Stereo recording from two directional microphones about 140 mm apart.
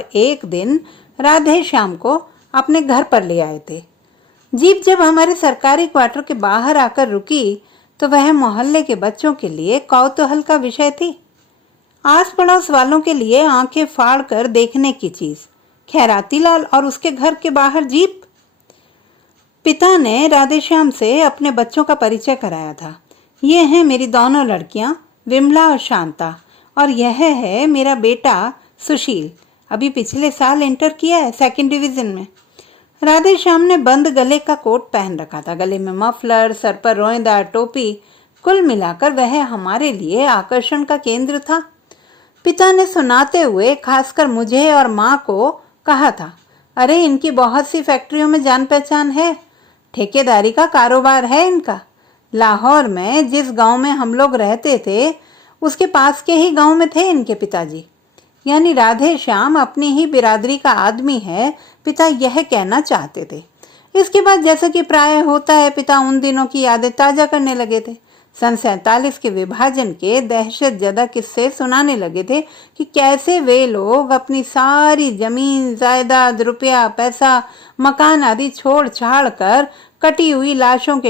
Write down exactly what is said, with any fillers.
एक दिन राधे श्याम को अपने घर पर ले आए थे। जीप जब हमारे सरकारी क्वार्टर के बाहर आकर रुकी तो वह मोहल्ले के बच्चों के लिए कौतूहल का विषय थी, आस पड़ोस वालों के लिए आंखें फाड़ कर देखने की चीज। खैरातीलाल और उसके घर के बाहर जीप। पिता ने राधेश्याम से अपने बच्चों का परिचय कराया था। ये हैं मेरी दोनों लड़कियां विमला और शांता, और यह है मेरा बेटा सुशील, अभी पिछले साल इंटर किया है सेकंड डिवीजन में। राधेश्याम ने बंद गले का कोट पहन रखा था, गले में मफलर, सर पर रोएदार टोपी, कुल मिलाकर वह हमारे लिए आकर्षण का केंद्र था। पिता ने सुनाते हुए खासकर मुझे और माँ को कहा था, अरे इनकी बहुत सी फैक्ट्रियों में जान पहचान है, ठेकेदारी का कारोबार है इनका। लाहौर में जिस गांव में हम लोग रहते थे उसके पास के ही गांव में थे इनके पिताजी, यानी राधेश्याम अपनी ही बिरादरी का आदमी है, पिता यह कहना चाहते थे। इसके बाद जैसा कि प्राय होता है, पिता उन दिनों की यादें ताजा करने लगे थे। सन सैतालीस के विभाजन के दहशत जदा किस्से सुनाने लगे थे कि कैसे वे लोग अपनी सारी जमीन जायदाद, रुपया, पैसा, मकान आदि छोड़ छाड़ कर कटी हुई लाशों के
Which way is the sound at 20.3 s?
45° left (ahead or behind).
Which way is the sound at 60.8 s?
30° left (ahead or behind).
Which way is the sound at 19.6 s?
45° left (ahead or behind).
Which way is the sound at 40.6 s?
35° left (ahead or behind).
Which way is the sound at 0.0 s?
40° left (ahead or behind).